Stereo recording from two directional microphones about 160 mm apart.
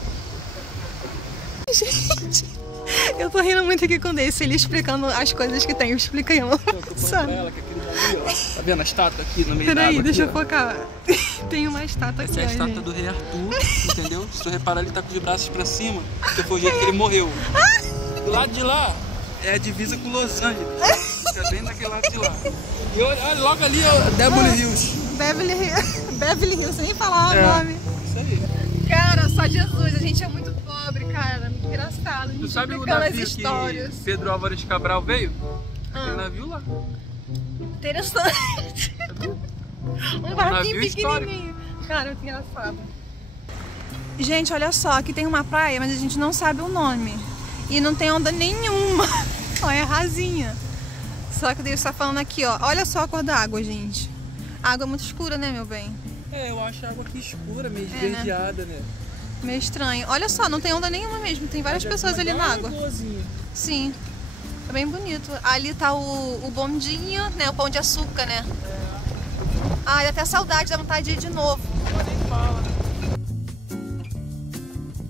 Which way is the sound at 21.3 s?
80° left.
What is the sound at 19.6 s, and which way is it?
Speech, 90° left.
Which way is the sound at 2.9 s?
5° left (ahead or behind).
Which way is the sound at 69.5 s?
5° right (ahead or behind).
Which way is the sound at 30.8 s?
5° left (ahead or behind).